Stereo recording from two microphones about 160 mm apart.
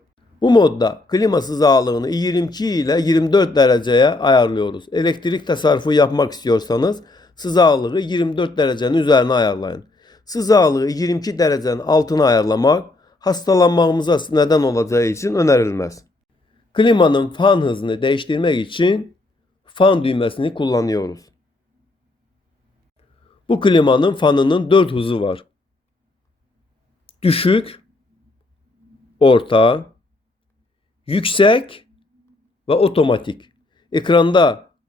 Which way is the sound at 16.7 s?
30° left (ahead or behind).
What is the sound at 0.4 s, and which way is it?
Speech, 25° left (ahead or behind).